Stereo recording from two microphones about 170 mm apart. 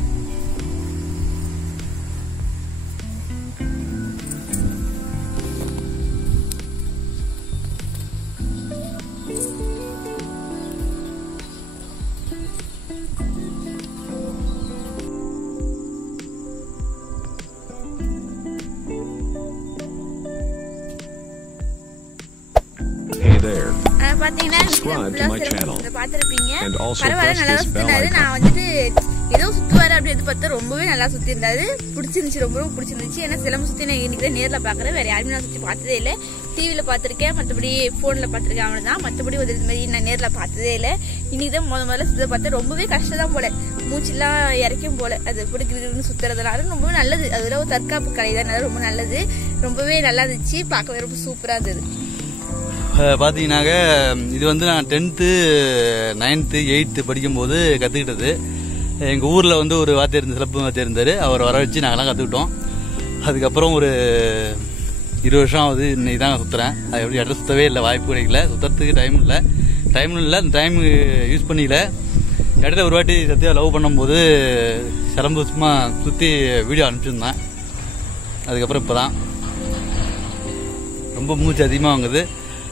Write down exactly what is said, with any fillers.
Subscribe to my channel and also press this bell icon. நான் வந்துட்டு ஏதோ சுத்துவாரு அப்படி எது பார்த்தா ரொம்பவே நல்லா சுத்தி இருந்தாரு. பிடிச்சிருந்துச்சு, ரொம்ப ரொம்ப பிடிச்சிருந்துச்சு. ஏன்னா சிலம்பு சுத்தி நான் இன்னைக்கு தான் நேர்ல பாக்குறேன். வேற யாருமே நான் சுத்தி பார்த்ததே இல்லை. டிவில பாத்திருக்கேன், மற்றபடி போன்ல பாத்திருக்கேன், அவ்வளவுதான். மற்றபடி ஒரு இது மாதிரி நான் நேர்ல பார்த்ததே இல்லை. இன்னைக்கு தான் முத முதல்ல சுத்த பார்த்தா ரொம்பவே கஷ்டம் தான் போல, மூச்செல்லாம் இறக்கும் போல. அது பிடிக்கிறதுன்னு சுத்துறதுனால ரொம்பவே நல்லது. அதுல ஒரு தற்காப்பு கலை தான், ரொம்ப நல்லது. ரொம்பவே நல்லா இருந்துச்சு, பார்க்கவே ரொம்ப சூப்பரா இருந்தது. பார்த்தீங்கன்னாக்க இது வந்து நான் டென்த்து நைன்த்து எயித்து படிக்கும்போது கற்றுக்கிட்டது. எங்கள் ஊரில் வந்து ஒரு வாத்தியார் இருந்த சிலம்பு வாத்தியார் இருந்தார். அவர் வர வச்சு நாங்கள்லாம் கற்றுக்கிட்டோம். அதுக்கப்புறம் ஒரு இருபது வருஷம் ஆகுது. இன்னைக்கு தான் சுற்றுறேன். அது எப்படி இடத்துல சுற்றவே இல்லை, வாய்ப்பு கிடைக்கல, சுற்றுறதுக்கு டைம் இல்லை டைமும் இல்லை அந்த டைம் யூஸ் பண்ணிக்கல. இடத்துல ஒரு வாட்டி சத்தியா லவ் பண்ணும்போது சிலம்பு சும்மா சுற்றி வீடியோ அனுப்பிச்சிருந்தேன். அதுக்கப்புறம் இப்போ தான் ரொம்ப மூச்சு அதிகமாக வாங்குது.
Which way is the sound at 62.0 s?
Centre (ahead or behind).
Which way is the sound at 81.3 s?
Centre (ahead or behind).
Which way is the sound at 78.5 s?
Centre (ahead or behind).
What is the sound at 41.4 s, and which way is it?
Speech, 15° right (ahead or behind).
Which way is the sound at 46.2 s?
20° right (ahead or behind).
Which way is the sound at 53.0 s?
5° left (ahead or behind).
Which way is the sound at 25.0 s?
Centre (ahead or behind).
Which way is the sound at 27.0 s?
15° right (ahead or behind).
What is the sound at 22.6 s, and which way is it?
Music, centre (ahead or behind).